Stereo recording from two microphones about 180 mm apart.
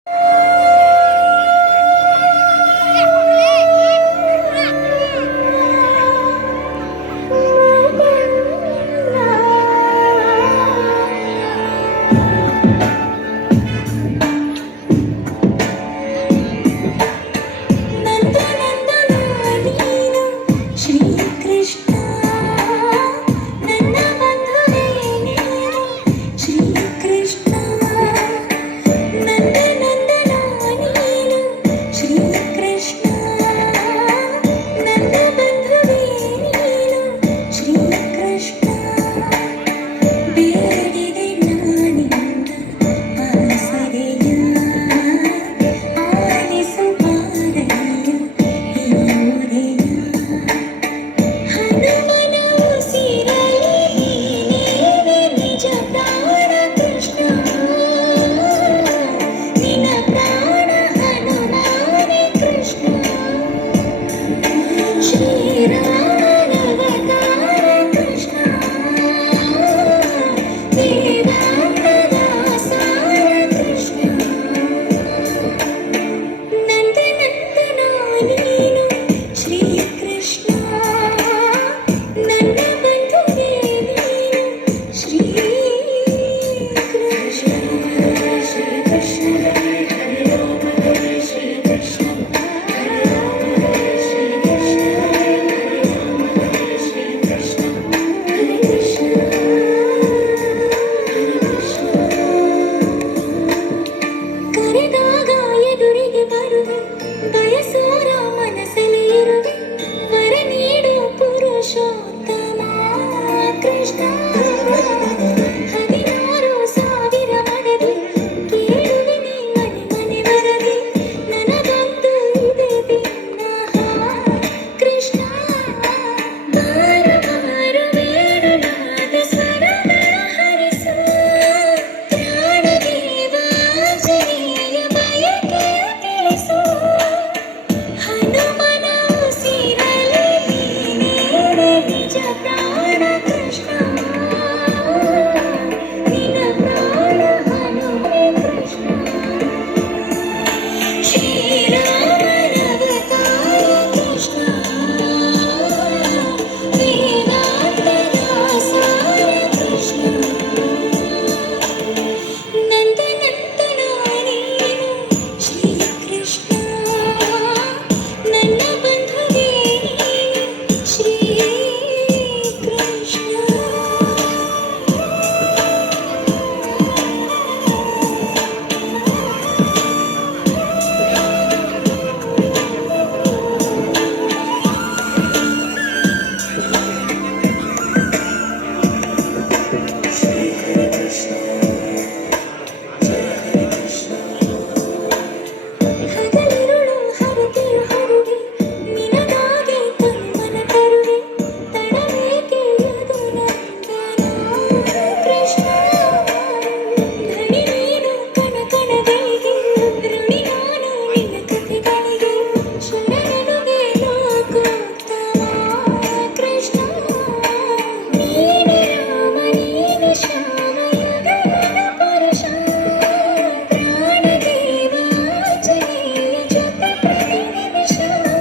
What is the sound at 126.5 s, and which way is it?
Music, 65° left (ahead or behind).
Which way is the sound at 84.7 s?
75° left (ahead or behind).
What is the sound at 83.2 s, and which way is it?
Music, 75° left (ahead or behind).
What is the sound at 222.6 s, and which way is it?
Music, 45° left (ahead or behind).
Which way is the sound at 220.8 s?
40° left (ahead or behind).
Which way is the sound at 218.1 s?
45° left (ahead or behind).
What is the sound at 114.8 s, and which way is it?
Music, 90° left.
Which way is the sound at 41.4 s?
70° left (ahead or behind).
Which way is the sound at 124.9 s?
90° left.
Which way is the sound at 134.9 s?
45° left (ahead or behind).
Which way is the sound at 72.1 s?
40° left (ahead or behind).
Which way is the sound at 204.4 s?
45° left (ahead or behind).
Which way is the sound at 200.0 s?
40° left (ahead or behind).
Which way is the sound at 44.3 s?
40° left (ahead or behind).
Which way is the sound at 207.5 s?
70° left (ahead or behind).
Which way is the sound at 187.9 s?
45° left (ahead or behind).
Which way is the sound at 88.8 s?
45° left (ahead or behind).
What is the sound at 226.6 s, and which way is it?
Music, 45° left (ahead or behind).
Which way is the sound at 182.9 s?
25° left (ahead or behind).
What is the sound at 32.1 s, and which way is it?
Music, 40° left (ahead or behind).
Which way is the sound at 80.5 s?
40° left (ahead or behind).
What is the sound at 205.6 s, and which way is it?
Music, 45° left (ahead or behind).